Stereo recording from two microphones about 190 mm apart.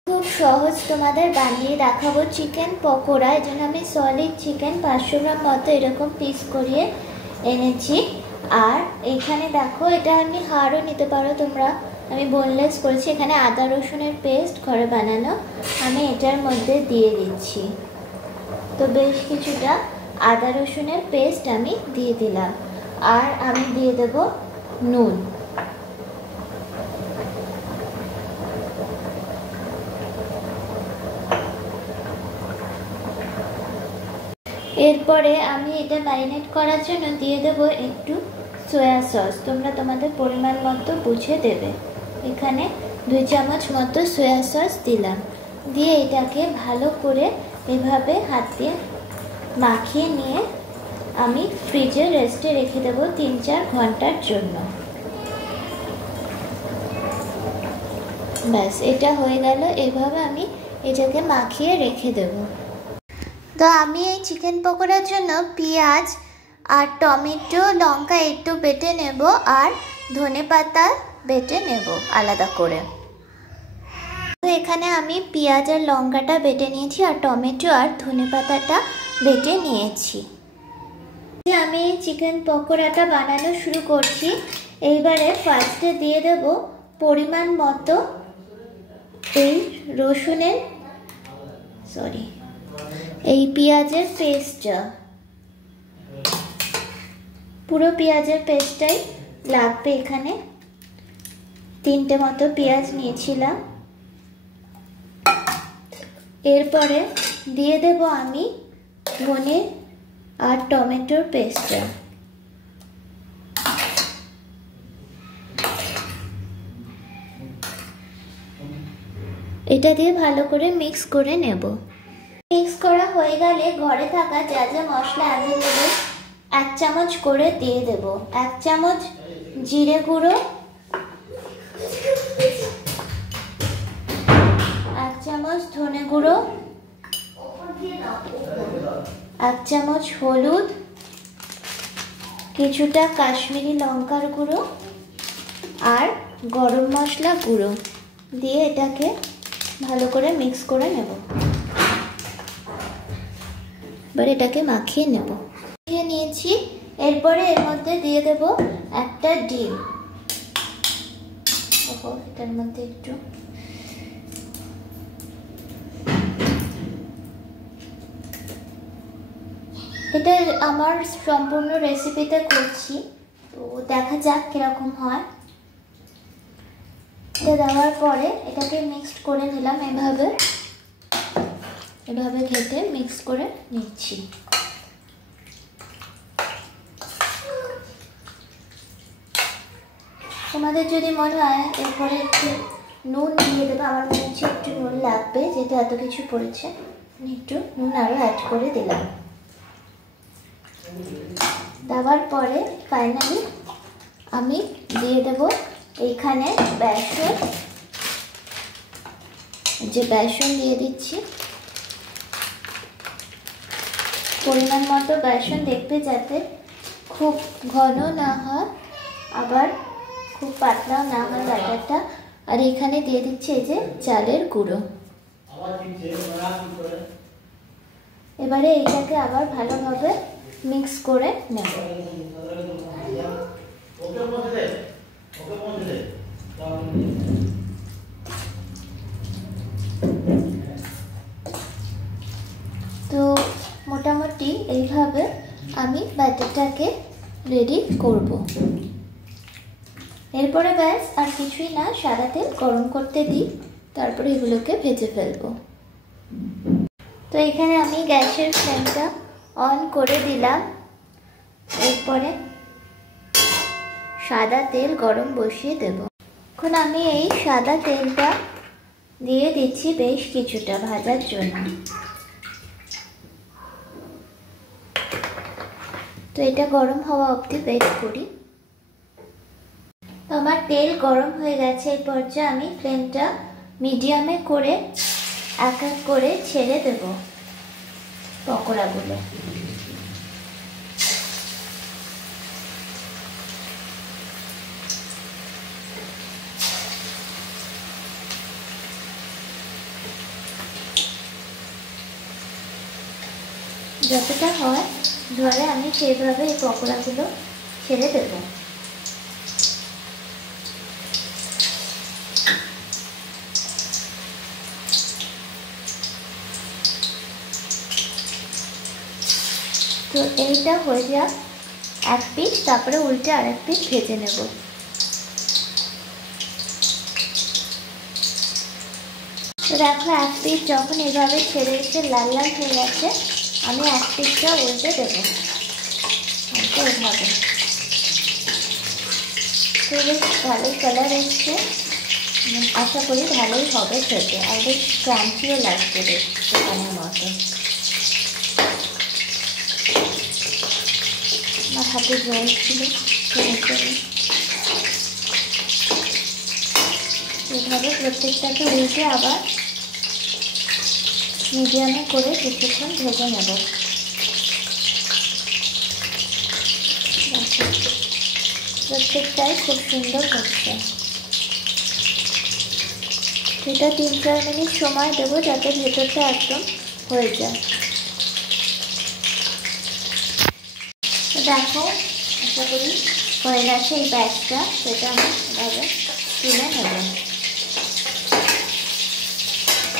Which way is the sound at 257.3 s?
5° left (ahead or behind).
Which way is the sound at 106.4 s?
40° left (ahead or behind).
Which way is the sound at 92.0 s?
35° left (ahead or behind).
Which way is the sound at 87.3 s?
35° left (ahead or behind).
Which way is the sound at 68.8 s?
5° right (ahead or behind).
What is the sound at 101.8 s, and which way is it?
A woman's voice, 35° left (ahead or behind).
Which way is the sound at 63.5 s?
5° right (ahead or behind).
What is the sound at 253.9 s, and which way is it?
A woman's voice, 25° left (ahead or behind).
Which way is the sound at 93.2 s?
35° left (ahead or behind).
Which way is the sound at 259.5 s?
10° left (ahead or behind).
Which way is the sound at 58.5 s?
30° left (ahead or behind).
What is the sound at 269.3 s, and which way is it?
A woman's voice, 10° left (ahead or behind).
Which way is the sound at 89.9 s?
35° left (ahead or behind).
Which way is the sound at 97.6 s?
35° left (ahead or behind).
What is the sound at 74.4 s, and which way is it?
A child's voice, 5° right (ahead or behind).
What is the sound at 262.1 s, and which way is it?
A woman's voice, 10° left (ahead or behind).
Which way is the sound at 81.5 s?
35° left (ahead or behind).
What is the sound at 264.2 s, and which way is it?
A woman's voice, 10° left (ahead or behind).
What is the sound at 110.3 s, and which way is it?
A woman's voice, 40° left (ahead or behind).